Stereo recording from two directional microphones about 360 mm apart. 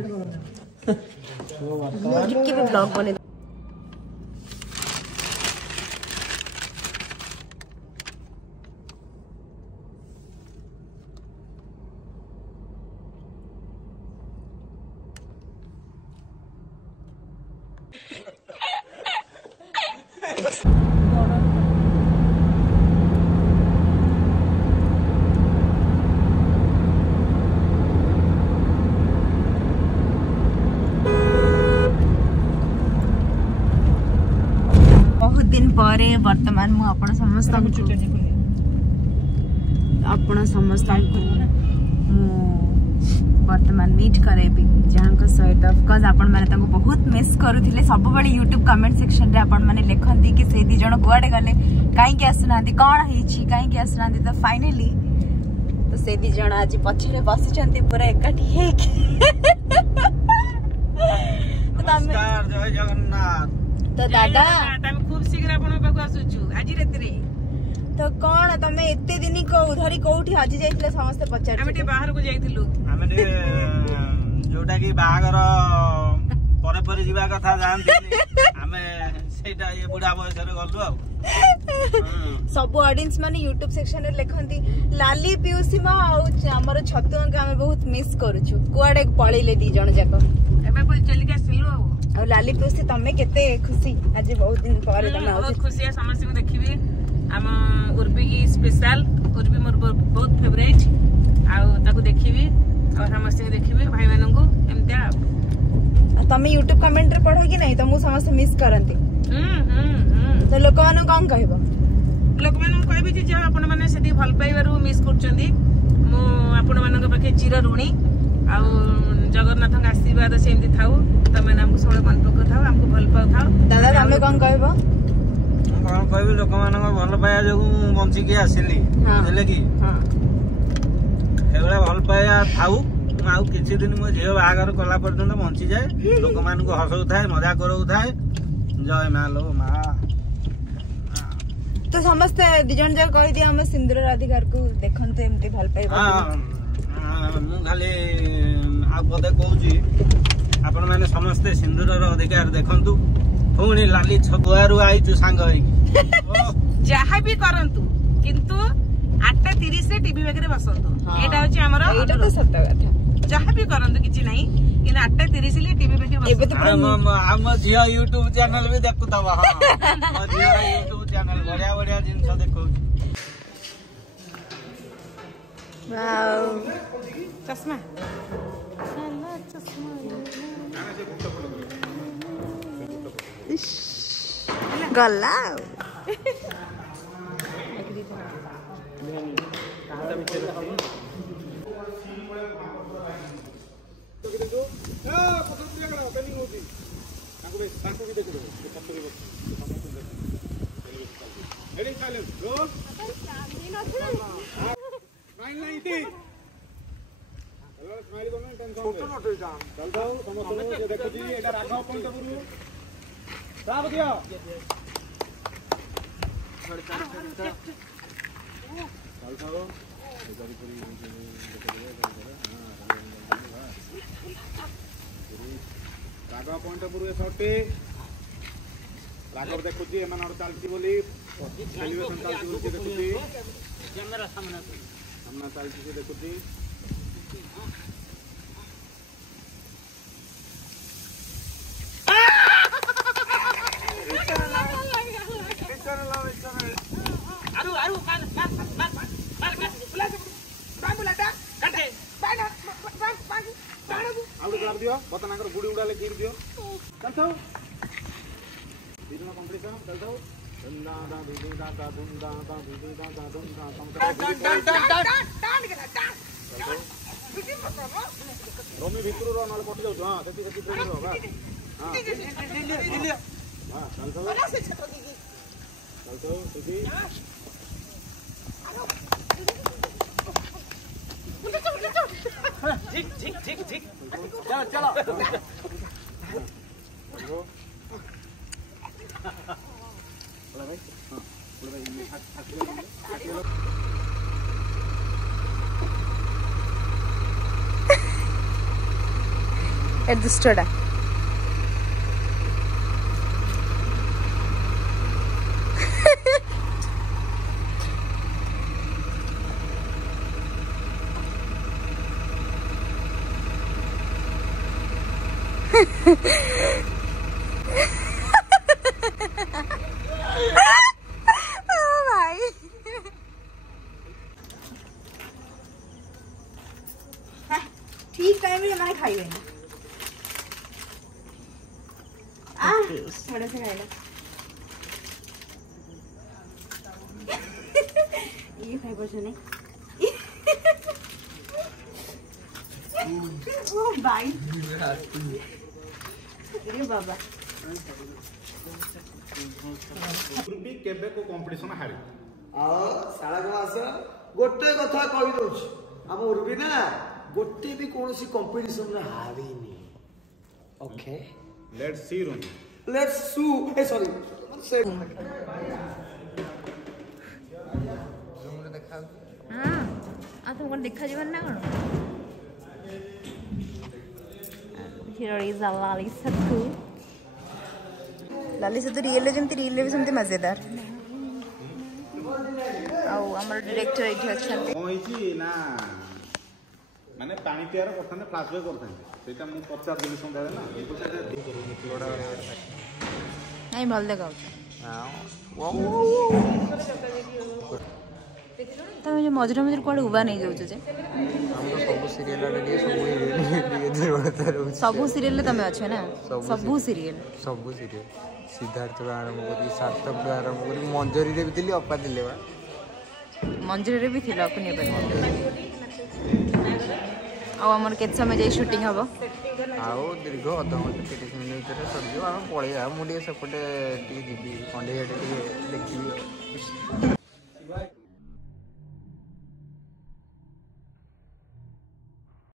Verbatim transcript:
Ricky भी blog बने। वर्तमान मु आपण समस्त आपण समस्त वर्तमान मीट करेबी जहाँ सहित बिकज आपण मैंने बहुत मिस करुले सब बड़े यूट्यूब कमेंट सेक्शन रे आपण मैंने लिखती कि से दी जन कुआडे गले कहीं आसुना कौन है कहीं आसुना तो फाइनली तो से दी जन आज पछरे बसी पूरा एकाठी जय जगन्नाथ तो दादा खूब शीघ्र आज राति तो कौन तमे एते दिन को धरी कोठी आज जाइतले समस्त पचार हम ते बाहर को जाइतलु हम ते जोटा की बाहागर परे परे जीवा कथा जानती हमें सेटा ये बुढ़ा बयस रे गलु आ सब ऑडियंस माने यूट्यूब सेक्शन रे लिखंती लाली पियूसी मा आ हमर छतु के हम बहुत मिस करूछु कुआडे पळीले दी जण जाको एबे कोई चली के सिलु आ लाली पियूसी तमे केते खुशी आज बहुत दिन पर तमे बहुत खुशी है समस्त को देखिबे हम उर्बी की स्पेशल उर्बी मोर बहुत फेवरेट आ ताको देखिबी और समस्त को देखिबे भाई मानन को एमता तमे यूट्यूब कमेंट रे पढो कि नहीं त मु समस्त मिस करंती हम हम तो लोक मानन कोन कहबो लोक मानन कहबी जे आपण माने सेदी भल पाइबारु मिस करचंदी मु आपण मानन पाखे चिर ऋणी आ जगन्नाथ का आशीर्वाद सेमती थाउ तमे हमको सोळे मन पक थाउ हमको भल पाउ थाउ दादा तमे कोन कहबो कोन कहबी लोक मानन भल पाया जो बंची के आसिली बुझले कि हां एबे भल पाया थाउ आउ किछि दिन मो झियो बागर कला पर्यंत बंची जाए लोक मान को हसौ थाए मजा करौ थाए जय मा लो मा तो समस्त दिजन जा कहि दि हम सिंदूर राधिकार को देखंते एमती भल पाइबा हां मु खाली आ पदे कहूची आपण माने समस्त सिंदूर रो अधिकार देखंतु पुणी लाली छगुआरु आइचु सांग होई जहा भी करंतु किंतु आठ तीस रे टीवी बेगरे बसंतु एटा होची हमर एटा तो सत्य कथा जहा भी करंतु किछि नाही कि आठ तीस ले टीवी बेगे बसंतु एबे तो हम हम जिया यूट्यूब चैनल भी देखु तबा हां जिया यूट्यूब चैनल बढ़िया बढ़िया जिंस देखौ वाओ चश्मा हेलो चश्मा गला राघव पॉइंट पूर्व शॉटे राघव देखुची एमान चलती बोली सेलिब्रेशन चलती बोली देखुची कैमरा सामने सामना चालची देखुଛି aru aru mar mar mar mar kan bula bang bulata kan de bang bang bang bang out कर दियो बतना कर गुडी उडाले गिर दियो चल जाओ बिना कंप्लीट चल जाओ दंदा दा बिदी दा दा दुंदा दा बिदी दा दा दुंदा टन टन टन टन के टन बिदी पकड़ो रोमी भितरु रो नाल पट जाऊ हां सेति सेति प्रेम रो बा हां दिल्ली हां चल जाओ बना से छतो दीदी चल जाओ दीदी हेलो ठीक ठीक ठीक ठीक चलो चलो बोलो भाई हां बोलो भाई हाथ हाथ ले एडजस्टेड ठीक टाइम में मैंने खाई है आ थोड़ा सा खाई लो ये खाई बस नहीं ओ भाई अरे बाबा तुरबी केबे को कंपटीशन हारी आ साला को आस गोटे कथा कहि दोछ हम उर्बी ना गोटे भी कोनोसी कंपटीशन में हारी नहीं okay let's see Ronnie let's Sue A sorry से जोमरे देखा हां आ तुम कोन देखा जीवन ना कोन Here is a lali sattu. Lali sattu real jemti real भी समते मजेदार. आओ हमर डायरेक्टर एठी अछन. होइची ना माने पानी तयार करथाने फ्लैशबैक करथाने. सेटा मु पचास दिन संधा ना. एको सेटा लोडा नहीं भल देखाउ. हां वो तमे जे मजरा मजर कोड उबा नहीं जाउ जे हम तो सब सीरियल वाले सब ये सब सीरियल तमे अच्छे ना सब सीरियल सब सीरियल सिद्धार्थ आरंभ करी सार्थक आरंभ करी मंजरी रे भी दिली अपा दिले बा मंजरी रे भी थिला अपने पे आ हमर केत समय जे शूटिंग हबो आओ दीर्घ आधा घंटा तीस मिनिट रे सब जो हम पळे आ मुडी सपटे टी जीबी कंडे हेटे टी देखि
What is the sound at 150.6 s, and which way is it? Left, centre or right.
Speech, centre.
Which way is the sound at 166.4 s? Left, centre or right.
Centre.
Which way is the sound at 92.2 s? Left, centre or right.
Left.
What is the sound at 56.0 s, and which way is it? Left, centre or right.
A woman's voice, centre.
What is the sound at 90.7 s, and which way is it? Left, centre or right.
Vehicle, centre.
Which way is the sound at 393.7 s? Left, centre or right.
Centre.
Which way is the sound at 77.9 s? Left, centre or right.
Left.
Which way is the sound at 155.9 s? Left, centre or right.
Left.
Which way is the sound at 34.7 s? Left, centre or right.
Centre.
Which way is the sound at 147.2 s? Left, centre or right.
Centre.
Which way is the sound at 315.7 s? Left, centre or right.
Centre.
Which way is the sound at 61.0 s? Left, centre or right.
Centre.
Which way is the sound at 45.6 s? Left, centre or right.
Centre.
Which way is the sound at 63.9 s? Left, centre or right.
Left.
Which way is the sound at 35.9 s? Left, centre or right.
Centre.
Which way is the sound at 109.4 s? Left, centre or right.
Centre.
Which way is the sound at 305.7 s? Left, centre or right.
Centre.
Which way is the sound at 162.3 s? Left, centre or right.
Left.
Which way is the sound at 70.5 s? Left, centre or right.
Left.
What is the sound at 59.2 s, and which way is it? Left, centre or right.
Vehicle, centre.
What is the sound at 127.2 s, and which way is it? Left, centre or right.
Speech, centre.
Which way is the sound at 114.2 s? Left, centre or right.
Centre.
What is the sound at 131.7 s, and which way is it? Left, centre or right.
Speech, centre.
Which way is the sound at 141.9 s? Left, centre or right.
Left.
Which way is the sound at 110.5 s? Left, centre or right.
Left.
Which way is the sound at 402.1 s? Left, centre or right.
Centre.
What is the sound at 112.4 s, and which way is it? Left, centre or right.
Speech, centre.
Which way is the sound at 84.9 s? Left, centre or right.
Left.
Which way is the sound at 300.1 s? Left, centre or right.
Centre.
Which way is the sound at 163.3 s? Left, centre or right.
Centre.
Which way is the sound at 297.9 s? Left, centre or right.
Centre.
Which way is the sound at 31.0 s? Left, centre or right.
Centre.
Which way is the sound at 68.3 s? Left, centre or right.
Left.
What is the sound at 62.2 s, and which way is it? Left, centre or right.
A woman's voice, centre.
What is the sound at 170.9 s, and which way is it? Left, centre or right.
Speech, centre.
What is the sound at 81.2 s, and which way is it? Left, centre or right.
Speech, centre.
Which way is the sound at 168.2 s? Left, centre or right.
Centre.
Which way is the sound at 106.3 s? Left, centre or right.
Left.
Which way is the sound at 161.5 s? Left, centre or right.
Centre.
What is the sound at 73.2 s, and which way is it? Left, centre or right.
A man's voice, centre.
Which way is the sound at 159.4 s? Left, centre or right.
Centre.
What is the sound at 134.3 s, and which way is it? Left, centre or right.
Speech, centre.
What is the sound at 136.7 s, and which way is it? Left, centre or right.
Speech, centre.